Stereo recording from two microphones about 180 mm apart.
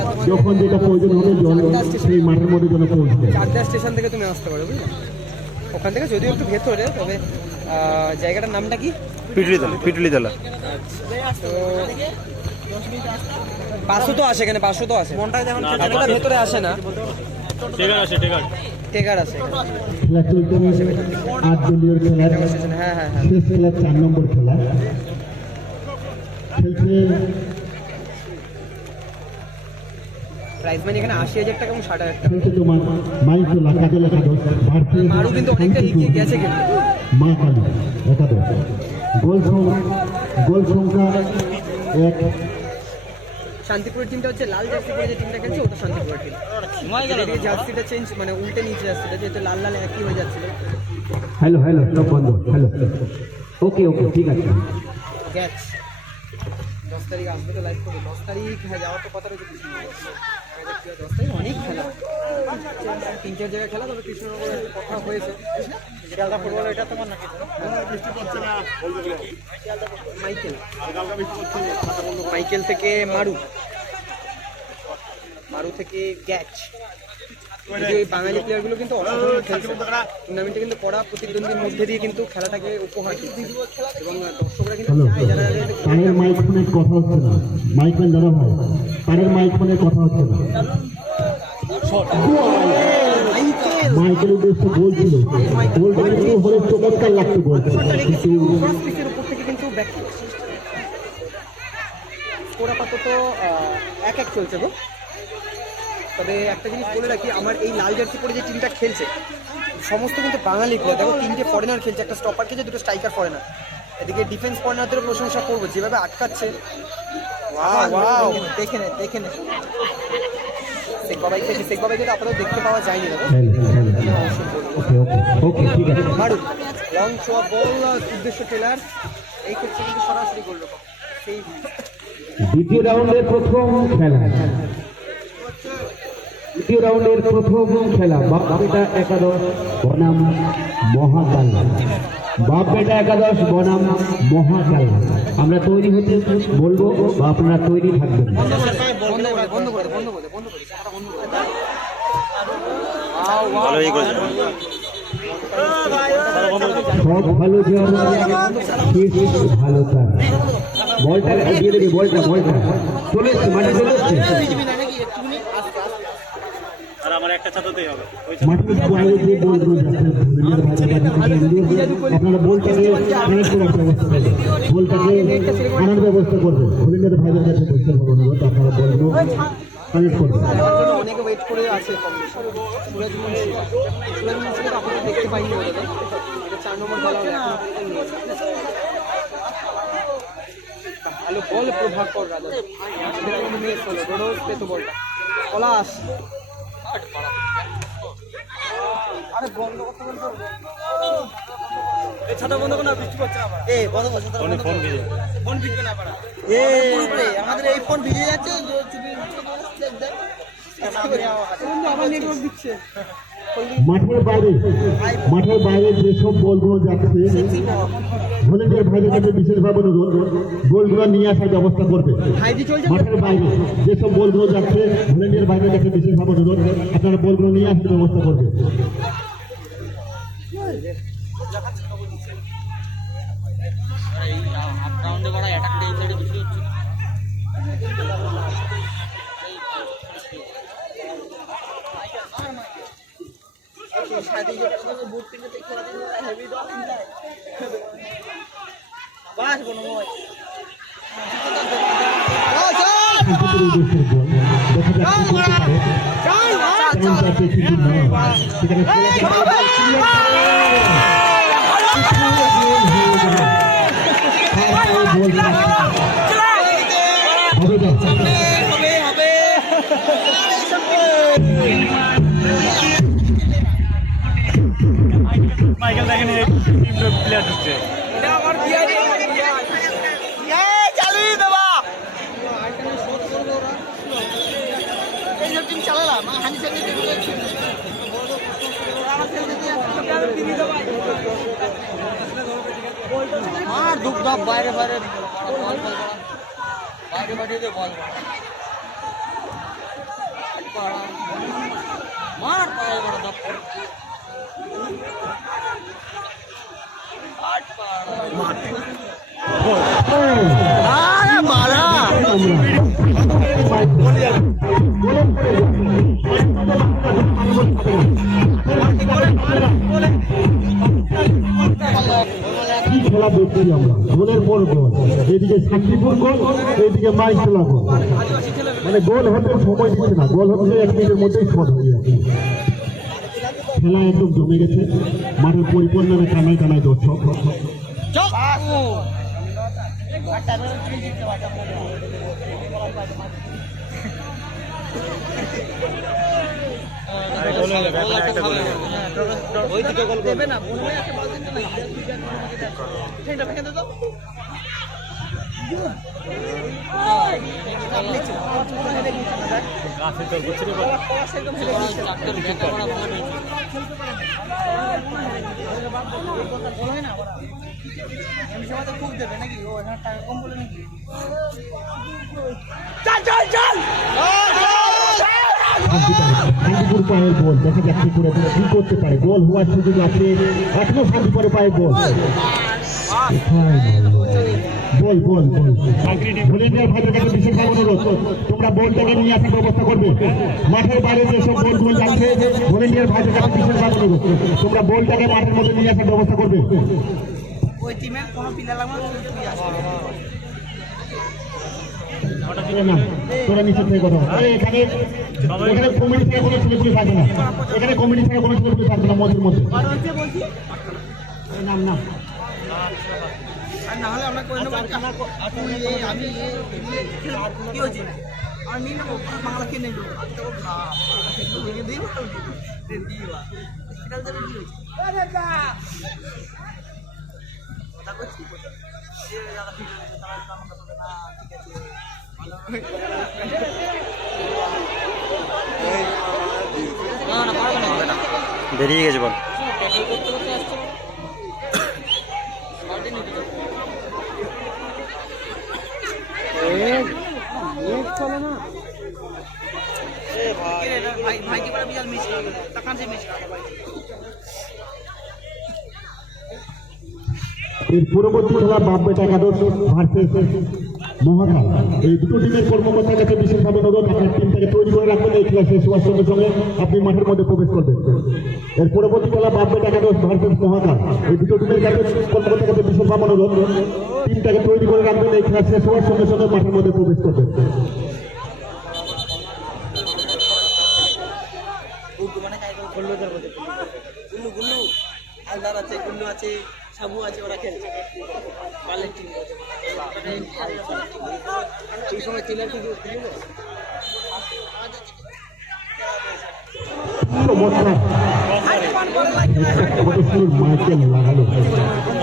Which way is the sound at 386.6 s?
55° left (ahead or behind).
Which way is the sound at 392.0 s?
35° left (ahead or behind).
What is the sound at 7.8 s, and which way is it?
Speech, 45° right (ahead or behind).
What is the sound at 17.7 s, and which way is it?
Speech, 35° left (ahead or behind).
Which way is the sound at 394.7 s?
55° left (ahead or behind).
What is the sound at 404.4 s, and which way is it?
A man's voice, 50° left (ahead or behind).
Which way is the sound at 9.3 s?
Centre (ahead or behind).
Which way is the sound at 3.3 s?
45° right (ahead or behind).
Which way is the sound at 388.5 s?
55° left (ahead or behind).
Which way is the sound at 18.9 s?
45° right (ahead or behind).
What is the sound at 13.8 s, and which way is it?
A man's voice, 50° right (ahead or behind).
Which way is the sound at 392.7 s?
60° left (ahead or behind).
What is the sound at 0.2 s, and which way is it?
A man's voice, 30° right (ahead or behind).